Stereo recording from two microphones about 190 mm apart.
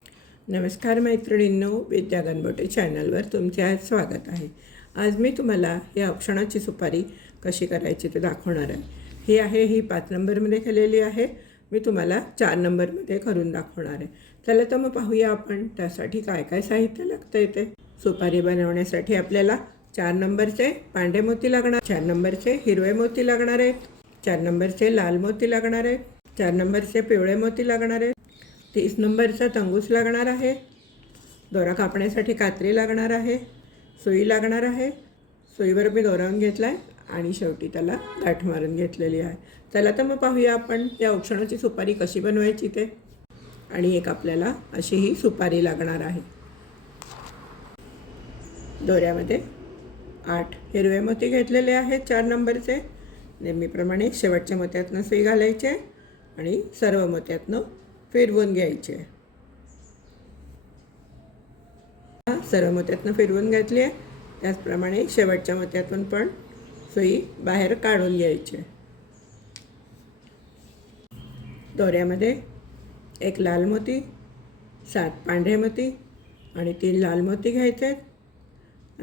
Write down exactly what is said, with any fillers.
नमस्कार मैत्रिणींनो, विद्या गणबोटे चॅनलवर तुमचे आज स्वागत आहे. आज मी तुम्हाला ही औक्षणाची सुपारी कशी करायची ते दाखवणार आहे. ही आहे ही पाच नंबरमध्ये केलेली आहे. मी तुम्हाला चार नंबरमध्ये करून दाखवणार आहे. चला तर मग पाहूया आपण त्यासाठी काय काय साहित्य लागतं ते. सुपारी बनवण्यासाठी आपल्याला चार नंबरचे पांढरे मोती लागणार, चार नंबरचे हिरवे मोती लागणार आहेत, चार नंबरचे लाल मोती लागणार आहेत, चार नंबरचे पिवळे मोती लागणार आहेत, तीस नंबरचा तंगूस लागणार आहे, दोरा कापण्यासाठी कात्री लागणार आहे, सुई लागणार आहे. सुईवर मी दोरावून घेतला आहे आणि शेवटी त्याला गाठ मारून घेतलेली आहे. चला तर मग पाहूया आपण या औक्षणाची सुपारी कशी बनवायची ते. आणि एक आपल्याला अशी ही सुपारी लागणार आहे. दोऱ्यामध्ये आठ हिरवे मोती घेतलेले आहेत चार नंबरचे. नेहमीप्रमाणे शेवटच्या मोत्यातनं सुई घालायचे आणि सर्व मोत्यातनं फिरवून घ्यायचे. सर्व मोत्यातनं फिरवून घेतली आहे. त्याचप्रमाणे शेवटच्या मोत्यातून पण सुई बाहेर काढून घ्यायची. दोऱ्यामध्ये एक लाल मोती, सात पांढरे मोती आणि तीन लाल मोती घ्यायचे.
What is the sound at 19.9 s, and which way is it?
Speech, 50° left (ahead or behind).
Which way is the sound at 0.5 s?
50° left (ahead or behind).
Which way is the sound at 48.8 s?
60° left (ahead or behind).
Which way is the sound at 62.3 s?
55° left (ahead or behind).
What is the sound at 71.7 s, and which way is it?
Speech, 55° left (ahead or behind).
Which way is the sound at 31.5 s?
50° left (ahead or behind).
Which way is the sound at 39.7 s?
50° left (ahead or behind).